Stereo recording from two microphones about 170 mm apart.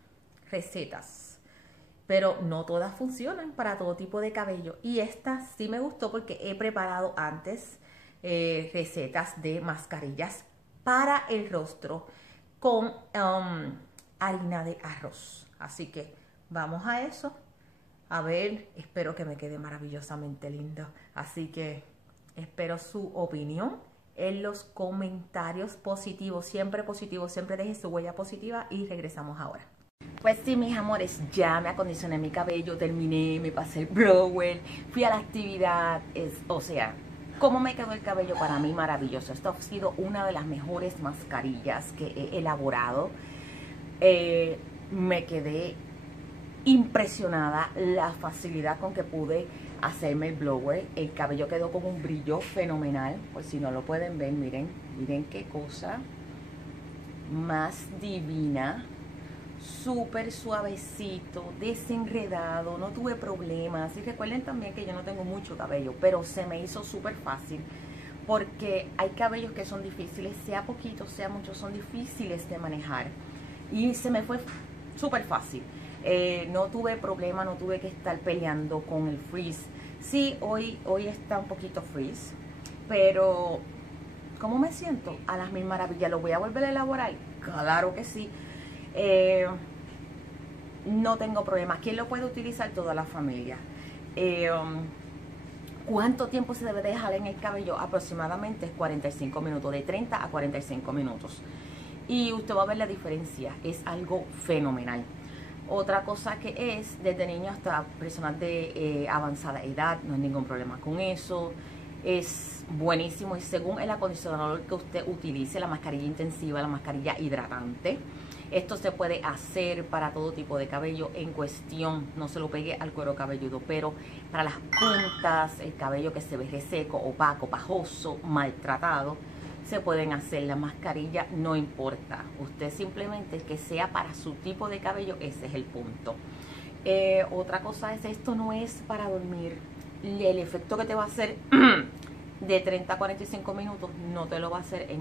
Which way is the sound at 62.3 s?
10° right (ahead or behind).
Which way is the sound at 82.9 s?
15° right (ahead or behind).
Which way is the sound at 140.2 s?
5° right (ahead or behind).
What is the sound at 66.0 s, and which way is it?
Speech, 10° right (ahead or behind).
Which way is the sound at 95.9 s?
10° right (ahead or behind).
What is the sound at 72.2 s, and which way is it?
Speech, 10° right (ahead or behind).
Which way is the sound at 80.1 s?
10° right (ahead or behind).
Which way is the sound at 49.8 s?
5° right (ahead or behind).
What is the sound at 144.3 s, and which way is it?
A woman's voice, 10° right (ahead or behind).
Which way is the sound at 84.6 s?
15° right (ahead or behind).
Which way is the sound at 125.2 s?
5° right (ahead or behind).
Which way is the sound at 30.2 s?
5° right (ahead or behind).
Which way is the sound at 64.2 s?
10° right (ahead or behind).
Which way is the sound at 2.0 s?
15° right (ahead or behind).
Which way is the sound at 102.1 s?
5° right (ahead or behind).